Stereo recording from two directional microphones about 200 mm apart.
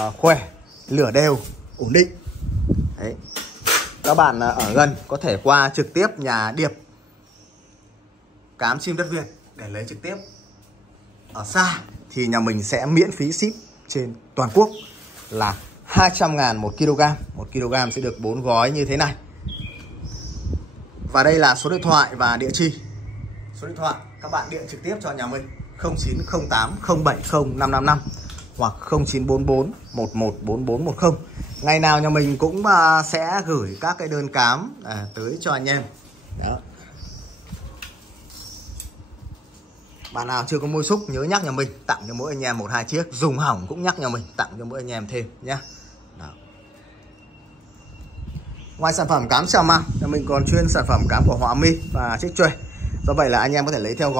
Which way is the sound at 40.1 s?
15° right (ahead or behind).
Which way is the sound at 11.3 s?
20° right (ahead or behind).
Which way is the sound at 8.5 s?
20° right (ahead or behind).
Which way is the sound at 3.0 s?
15° right (ahead or behind).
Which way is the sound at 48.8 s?
15° right (ahead or behind).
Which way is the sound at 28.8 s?
10° right (ahead or behind).